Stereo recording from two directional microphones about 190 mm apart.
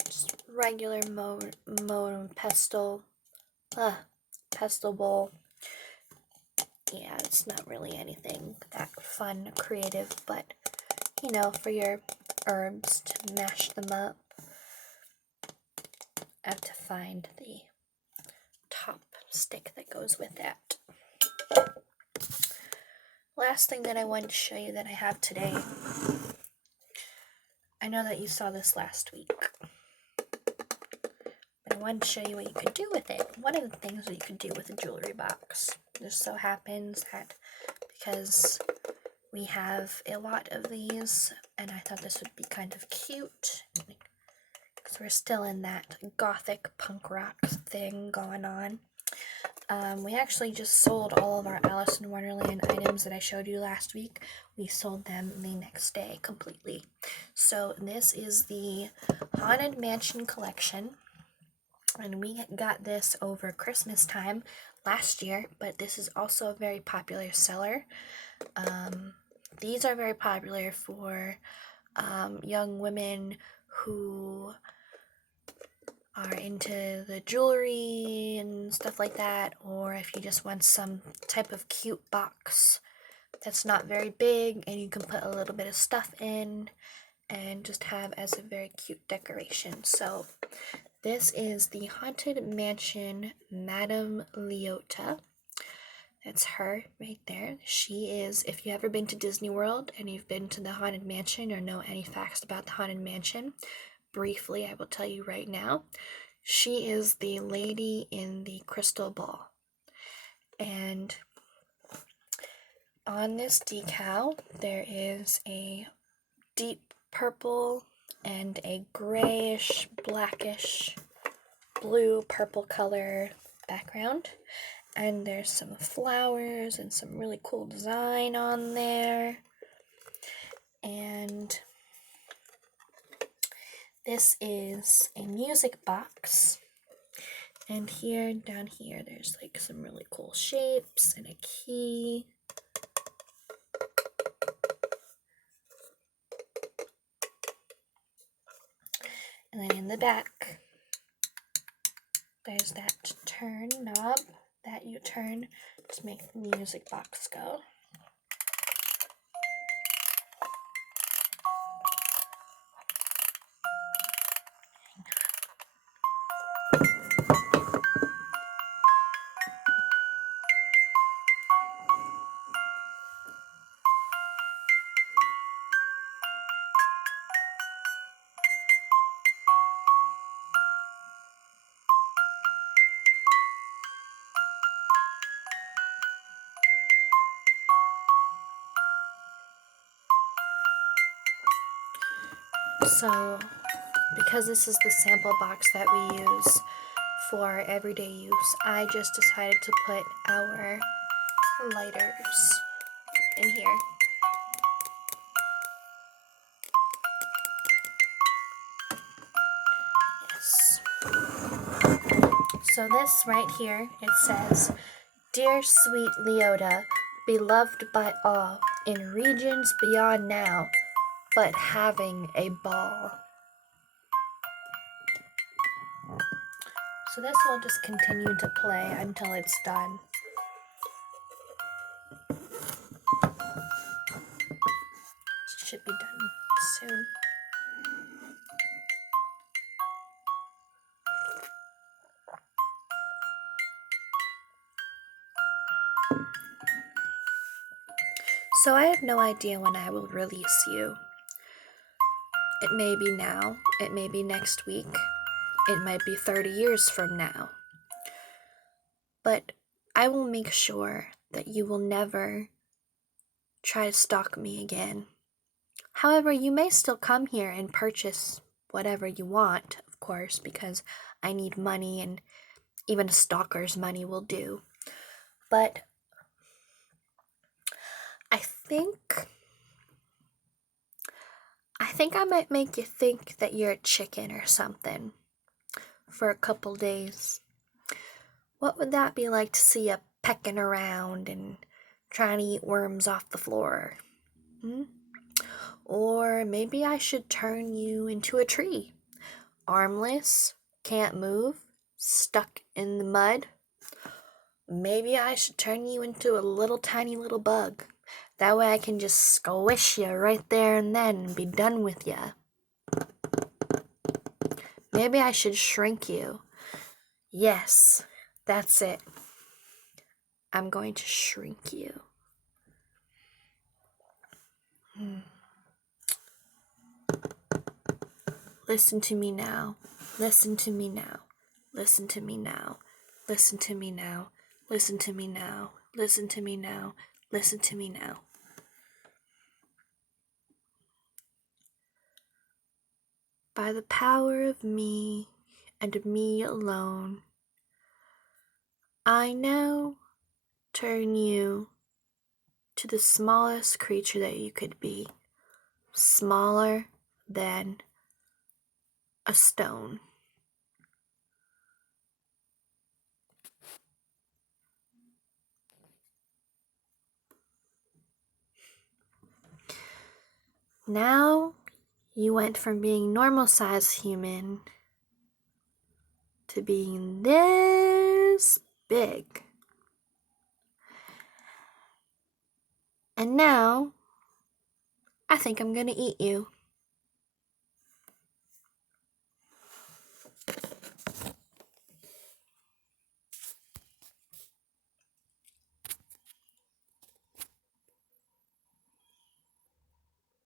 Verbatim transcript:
just regular mode, mode pestle, uh, pestle bowl. Yeah, it's not really anything that fun, creative, but, you know, for your herbs to mash them up. I have to find the top stick that goes with that. Last thing that I wanted to show you that I have today, I know that you saw this last week, but I wanted to show you what you could do with it. One of the things that you could do with a jewelry box. Just so happens that because we have a lot of these, and I thought this would be kind of cute, because we're still in that gothic punk rock thing going on. Um, we actually just sold all of our Alice in Wonderland items that I showed you last week. We sold them the next day completely. So this is the Haunted Mansion collection. And we got this over Christmas time last year, but this is also a very popular seller. Um, these are very popular for um, young women who are into the jewelry and stuff like that, or if you just want some type of cute box that's not very big and you can put a little bit of stuff in and just have as a very cute decoration. So this is the Haunted Mansion Madame Leota. That's her right there. She is, if you've ever been to Disney World and you've been to the Haunted Mansion or know any facts about the Haunted Mansion, briefly, I will tell you right now, she is the lady in the crystal ball. And on this decal, there is a deep purple and a grayish, blackish, blue, purple color background. And there's some flowers and some really cool design on there. And this is a music box, and here, down here, there's like some really cool shapes and a key. And then in the back, there's that turn knob that you turn to make the music box go. So, because this is the sample box that we use for everyday use, I just decided to put our lighters in here. Yes. So this right here, it says, "Dear sweet Leota, beloved by all, in regions beyond now, but having a ball." So this will just continue to play until it's done. It should be done soon. So I have no idea when I will release you. It may be now, it may be next week, it might be thirty years from now. But I will make sure that you will never try to stalk me again. However, you may still come here and purchase whatever you want, of course, because I need money and even a stalker's money will do. But I think, I think I might make you think that you're a chicken or something for a couple days. What would that be like to see you pecking around and trying to eat worms off the floor? Hmm? Or maybe I should turn you into a tree. Armless, can't move, stuck in the mud. Maybe I should turn you into a little tiny little bug. That way I can just squish you right there and then and be done with you. Maybe I should shrink you. Yes, that's it. I'm going to shrink you. Hmm. Listen to me now. Listen to me now. Listen to me now. Listen to me now. Listen to me now. Listen to me now. Listen to me now. By the power of me and me alone, I now turn you to the smallest creature that you could be, smaller than a stone. Now you went from being normal-sized human to being this big. And now, I think I'm gonna eat you.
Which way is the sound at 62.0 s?
35° left (ahead or behind).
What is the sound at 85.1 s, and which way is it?
Speech, 45° left (ahead or behind).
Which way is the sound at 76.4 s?
45° left (ahead or behind).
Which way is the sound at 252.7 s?
45° left (ahead or behind).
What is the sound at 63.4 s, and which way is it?
Speech, 40° left (ahead or behind).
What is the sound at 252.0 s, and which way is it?
Music, 15° right (ahead or behind).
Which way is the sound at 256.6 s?
45° left (ahead or behind).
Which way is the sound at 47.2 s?
45° left (ahead or behind).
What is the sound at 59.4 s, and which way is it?
Speech, 40° left (ahead or behind).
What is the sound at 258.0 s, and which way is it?
Doorbell, 45° left (ahead or behind).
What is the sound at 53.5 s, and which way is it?
Speech, 45° left (ahead or behind).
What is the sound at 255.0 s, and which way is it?
Music, 20° right (ahead or behind).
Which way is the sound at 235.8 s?
15° right (ahead or behind).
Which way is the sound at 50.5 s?
45° left (ahead or behind).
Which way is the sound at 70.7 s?
45° left (ahead or behind).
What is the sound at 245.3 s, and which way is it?
Music, 20° right (ahead or behind).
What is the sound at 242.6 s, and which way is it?
Music, 15° right (ahead or behind).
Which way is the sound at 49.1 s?
40° left (ahead or behind).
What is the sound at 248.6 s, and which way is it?
Speech, 45° left (ahead or behind).